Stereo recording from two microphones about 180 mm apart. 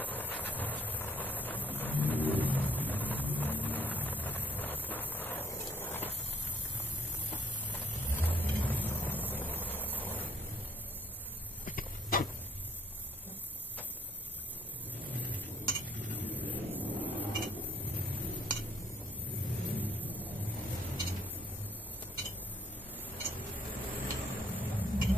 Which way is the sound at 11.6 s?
50° left (ahead or behind).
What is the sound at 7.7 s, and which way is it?
Vehicle, 10° left (ahead or behind).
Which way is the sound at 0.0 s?
10° left (ahead or behind).